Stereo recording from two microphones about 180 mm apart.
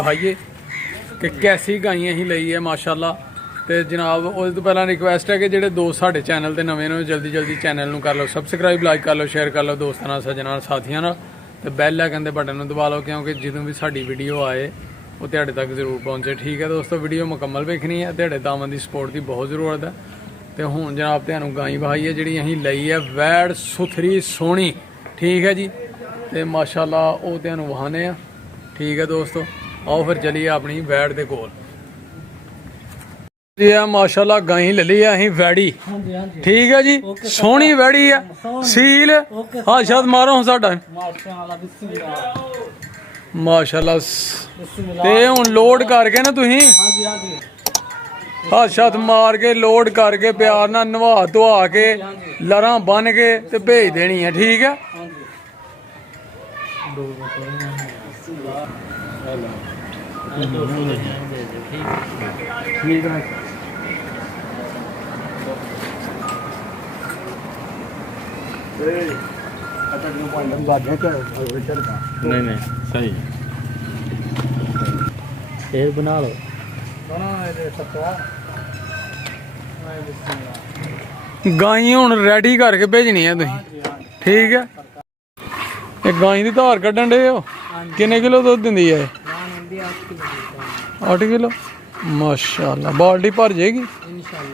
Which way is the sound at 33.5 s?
15° left (ahead or behind).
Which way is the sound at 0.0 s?
10° left (ahead or behind).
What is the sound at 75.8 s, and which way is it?
Speech, 45° right (ahead or behind).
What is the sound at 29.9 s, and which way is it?
Speech, 5° right (ahead or behind).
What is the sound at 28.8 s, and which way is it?
Speech, 15° right (ahead or behind).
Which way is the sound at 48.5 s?
15° left (ahead or behind).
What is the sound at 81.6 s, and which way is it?
Speech, 15° left (ahead or behind).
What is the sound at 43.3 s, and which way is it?
Speech, 10° left (ahead or behind).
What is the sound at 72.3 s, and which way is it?
Speech, 70° left (ahead or behind).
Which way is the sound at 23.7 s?
Centre (ahead or behind).